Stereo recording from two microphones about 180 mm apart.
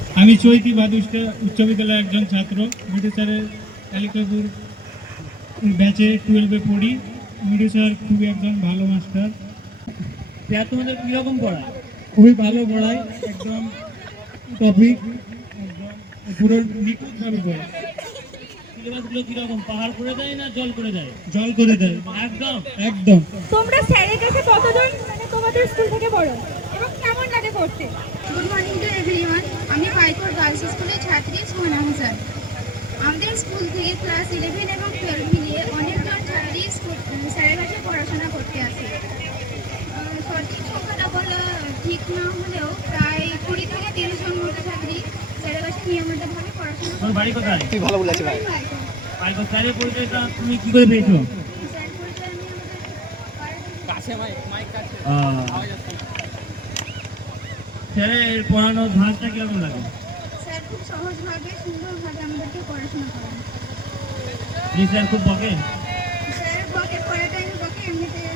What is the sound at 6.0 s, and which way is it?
A man's voice, 40° right (ahead or behind).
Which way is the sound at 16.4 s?
55° right (ahead or behind).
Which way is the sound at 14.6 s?
50° right (ahead or behind).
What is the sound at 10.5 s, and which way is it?
A man's voice, 60° right (ahead or behind).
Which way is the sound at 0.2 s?
40° right (ahead or behind).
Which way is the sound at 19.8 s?
45° right (ahead or behind).